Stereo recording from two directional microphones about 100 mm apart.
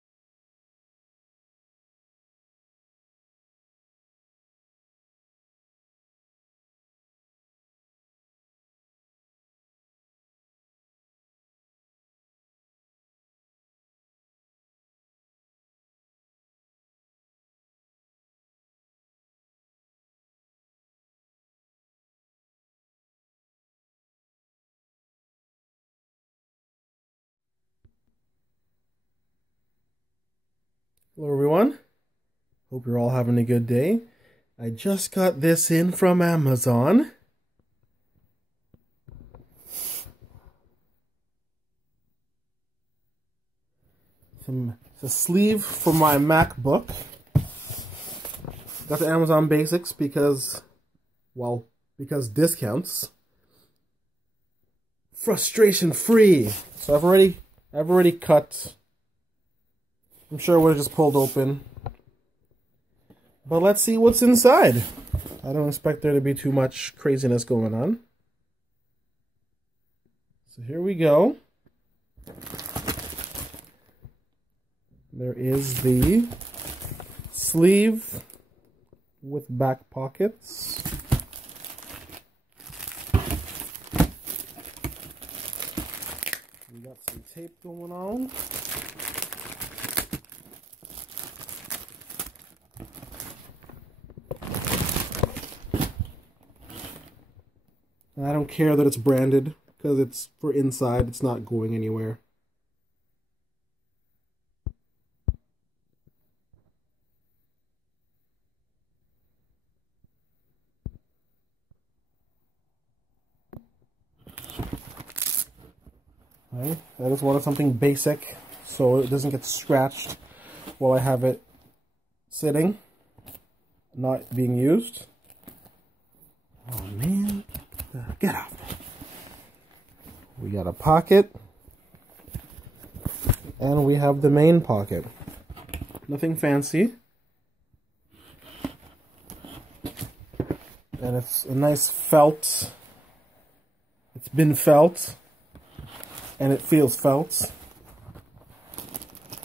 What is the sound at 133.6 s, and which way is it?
Speech, 40° right (ahead or behind).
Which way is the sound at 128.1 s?
25° right (ahead or behind).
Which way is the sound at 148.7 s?
90° right.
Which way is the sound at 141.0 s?
30° right (ahead or behind).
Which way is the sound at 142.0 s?
20° right (ahead or behind).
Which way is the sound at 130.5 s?
25° right (ahead or behind).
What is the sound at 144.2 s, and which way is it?
Speech, 15° right (ahead or behind).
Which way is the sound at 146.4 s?
25° right (ahead or behind).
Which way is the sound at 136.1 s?
5° right (ahead or behind).